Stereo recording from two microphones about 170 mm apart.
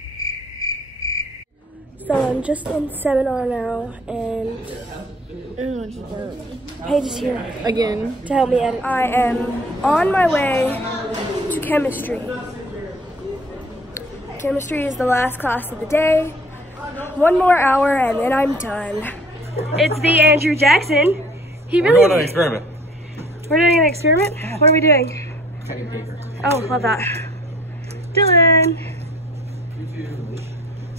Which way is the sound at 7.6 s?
25° right (ahead or behind).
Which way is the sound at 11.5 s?
10° left (ahead or behind).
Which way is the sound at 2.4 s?
10° right (ahead or behind).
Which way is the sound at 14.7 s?
5° left (ahead or behind).